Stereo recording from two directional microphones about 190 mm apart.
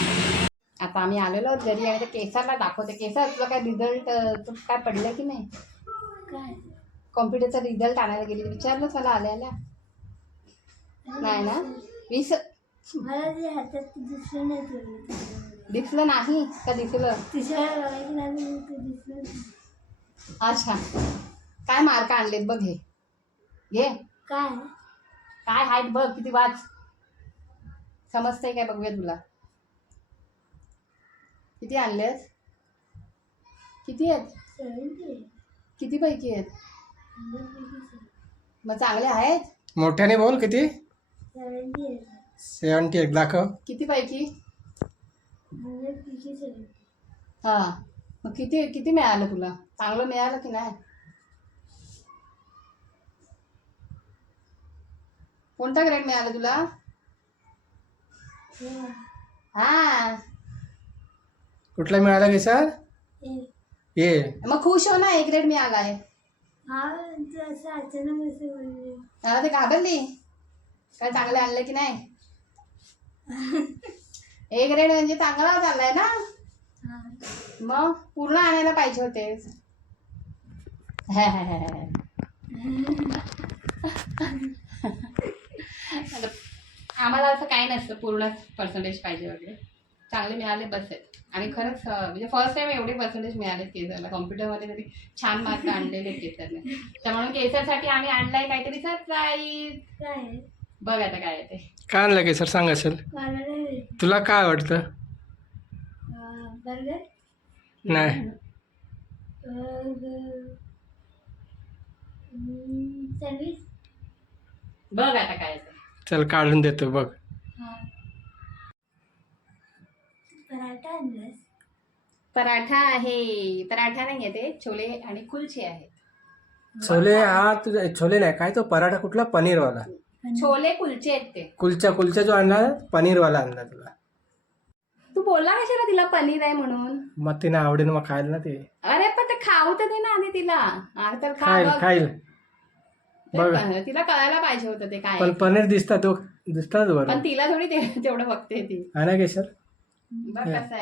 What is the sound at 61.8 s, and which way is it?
Speech, 5° right (ahead or behind).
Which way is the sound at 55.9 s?
45° left (ahead or behind).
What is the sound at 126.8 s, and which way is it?
Speech, 15° left (ahead or behind).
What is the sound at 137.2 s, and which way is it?
Speech, 5° left (ahead or behind).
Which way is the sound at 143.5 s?
35° left (ahead or behind).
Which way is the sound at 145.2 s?
5° left (ahead or behind).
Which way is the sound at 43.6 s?
40° left (ahead or behind).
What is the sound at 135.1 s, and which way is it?
A woman's voice, 30° left (ahead or behind).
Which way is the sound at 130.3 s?
25° left (ahead or behind).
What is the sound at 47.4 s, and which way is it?
A woman's voice, 40° left (ahead or behind).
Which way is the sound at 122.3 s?
35° left (ahead or behind).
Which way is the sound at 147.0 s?
35° left (ahead or behind).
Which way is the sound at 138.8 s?
40° left (ahead or behind).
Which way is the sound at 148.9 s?
10° left (ahead or behind).